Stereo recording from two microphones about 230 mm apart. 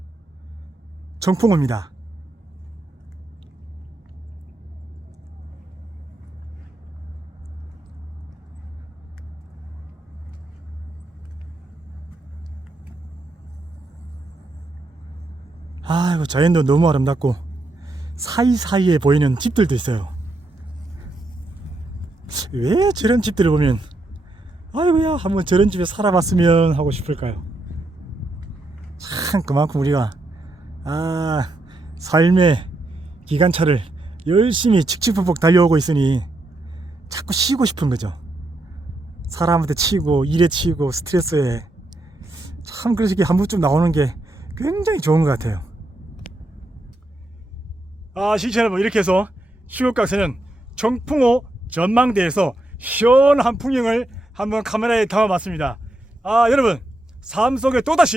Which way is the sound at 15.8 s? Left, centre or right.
Centre.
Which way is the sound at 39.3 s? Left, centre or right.
Centre.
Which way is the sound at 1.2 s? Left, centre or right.
Centre.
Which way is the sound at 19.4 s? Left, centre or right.
Right.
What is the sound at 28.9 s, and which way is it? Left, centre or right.
Speech, centre.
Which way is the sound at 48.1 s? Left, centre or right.
Centre.